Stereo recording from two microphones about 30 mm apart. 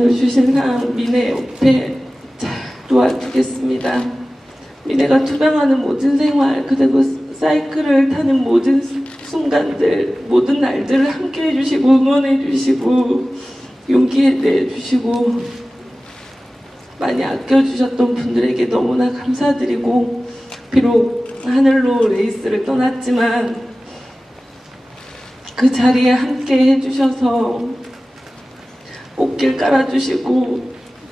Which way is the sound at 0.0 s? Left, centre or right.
Centre.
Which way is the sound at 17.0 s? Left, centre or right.
Centre.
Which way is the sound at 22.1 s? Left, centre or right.
Centre.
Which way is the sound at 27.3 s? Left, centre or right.
Centre.